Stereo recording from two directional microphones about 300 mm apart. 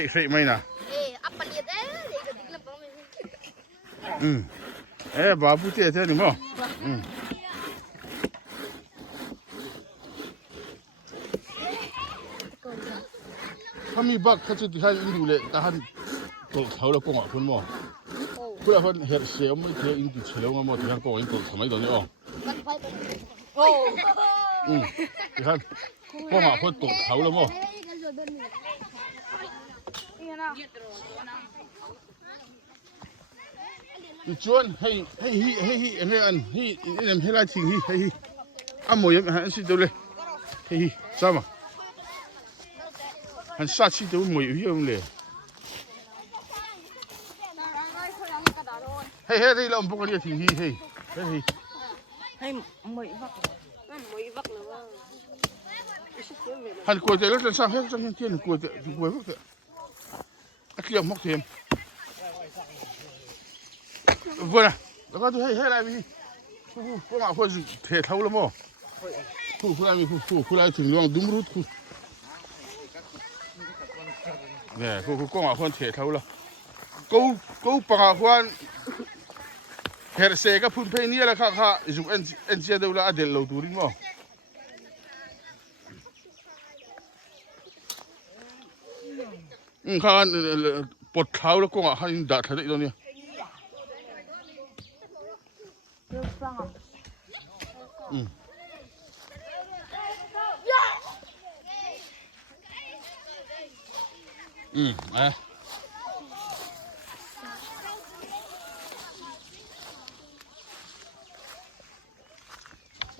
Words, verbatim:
Say may na. Eh, apa lihat eh, ikut ikut kami. Hmm. Eh, babu tiada tiada ni mo. Hmm. Kami bak kacau tuhan ini boleh tahan kau tahu lah kau pun mo. Kau lah kan her siapa ni dia ini celong mo tuhan kau ini kau sama itu ni oh. Oh. Hmm. Tuhan kau ngah pun kau tahu lah mo. Tujuan hey hey hey hey hey an hey ini yang helai ting hey hey. Amo yang han si tu le. Hey sama. Han sa si tu mo yang le. Hey hey đây là ông bố đi ting hey hey hey. Hey mo vak. Mo vak lah. Han kuat je lah sang hey sang yang tian kuat kuat vak. Aki yang mak tiam. Voilà, đó tôi hay hay lại đi, khu khu nào khu thể thao lắm không? Khu khu này khu khu khu này thường luôn đúng rút khu. Nè, khu khu con nào khu thể thao là, câu câu bằng khu hệ xe cái phun phê nia là khác khác, dùng en en xe đâu là ăn lâu tuổi đi mà. Ừ, khác bột thao là con nào hay đặt thế đấy đâu nè. Ừ. Ừ, à.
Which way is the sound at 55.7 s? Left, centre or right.
Left.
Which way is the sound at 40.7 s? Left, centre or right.
Centre.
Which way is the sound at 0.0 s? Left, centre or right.
Centre.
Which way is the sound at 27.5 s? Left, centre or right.
Right.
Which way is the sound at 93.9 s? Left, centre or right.
Right.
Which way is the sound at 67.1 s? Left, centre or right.
Centre.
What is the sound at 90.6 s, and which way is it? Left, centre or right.
Speech, centre.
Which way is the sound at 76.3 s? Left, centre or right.
Centre.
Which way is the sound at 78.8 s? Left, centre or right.
Centre.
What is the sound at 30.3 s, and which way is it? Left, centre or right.
Speech, centre.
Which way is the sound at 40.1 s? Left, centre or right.
Centre.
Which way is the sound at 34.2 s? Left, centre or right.
Centre.